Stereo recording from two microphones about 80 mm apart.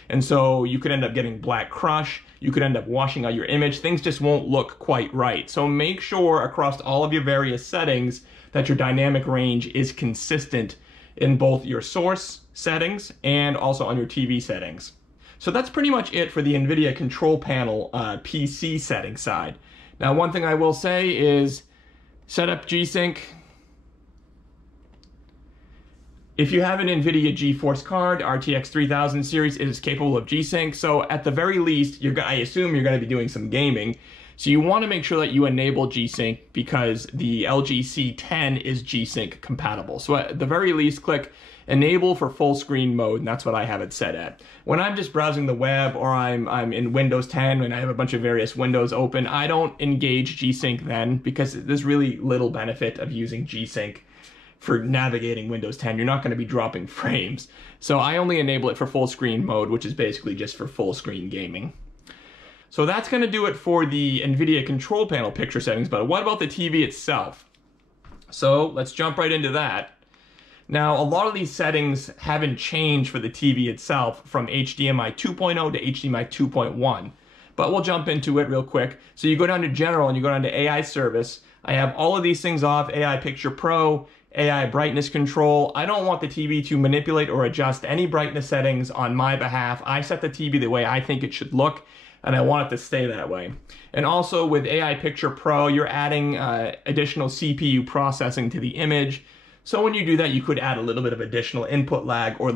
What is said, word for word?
And so you could end up getting black crush, you could end up washing out your image, things just won't look quite right. So make sure across all of your various settings that your dynamic range is consistent in both your source settings and also on your T V settings. So that's pretty much it for the NVIDIA control panel uh, P C setting side. Now, one thing I will say is set up G-Sync. If you have an NVIDIA GeForce card, R T X three thousand series, it is capable of G-Sync. So at the very least, you're, I assume you're going to be doing some gaming. So you want to make sure that you enable G-Sync because the L G C ten is G-Sync compatible. So at the very least, click enable for full screen mode, and that's what I have it set at. When I'm just browsing the web or I'm, I'm in Windows ten and I have a bunch of various windows open, I don't engage G-Sync then because there's really little benefit of using G-Sync for navigating Windows ten. You're not going to be dropping frames. So I only enable it for full screen mode, which is basically just for full screen gaming. So that's going to do it for the NVIDIA control panel picture settings, but what about the T V itself? So let's jump right into that. Now, a lot of these settings haven't changed for the T V itself from H D M I two point oh to H D M I two point one, but we'll jump into it real quick. So you go down to General and you go down to A I Service. I have all of these things off: A I Picture Pro, A I Brightness Control. I don't want the T V to manipulate or adjust any brightness settings on my behalf. I set the T V the way I think it should look, and I want it to stay that way. And also with A I Picture Pro, you're adding uh, additional C P U processing to the image. So when you do that, you could add a little bit of additional input lag or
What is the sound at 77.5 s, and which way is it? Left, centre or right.
Speech, right.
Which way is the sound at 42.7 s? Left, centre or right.
Right.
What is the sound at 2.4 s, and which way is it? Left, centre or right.
Speech, right.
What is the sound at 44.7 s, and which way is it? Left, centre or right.
Speech, right.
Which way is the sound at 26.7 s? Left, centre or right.
Right.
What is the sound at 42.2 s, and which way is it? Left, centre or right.
Speech, centre.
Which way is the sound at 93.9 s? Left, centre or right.
Right.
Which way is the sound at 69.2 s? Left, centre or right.
Right.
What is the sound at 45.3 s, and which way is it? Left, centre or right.
Speech, centre.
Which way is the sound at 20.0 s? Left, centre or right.
Right.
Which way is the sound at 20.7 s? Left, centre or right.
Right.